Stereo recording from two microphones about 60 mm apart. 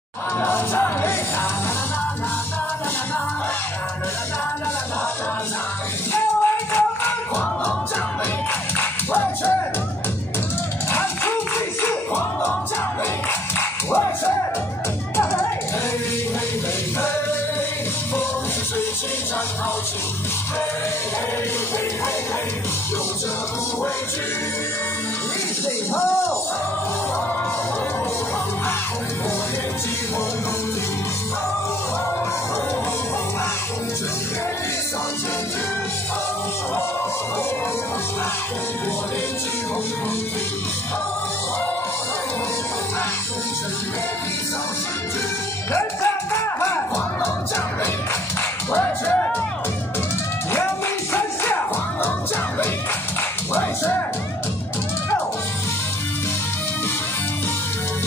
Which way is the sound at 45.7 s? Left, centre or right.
Left.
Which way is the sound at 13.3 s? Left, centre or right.
Left.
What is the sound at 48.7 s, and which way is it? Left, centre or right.
Music, left.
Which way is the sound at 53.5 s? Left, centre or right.
Left.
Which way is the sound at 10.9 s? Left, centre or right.
Left.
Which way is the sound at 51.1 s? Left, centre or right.
Left.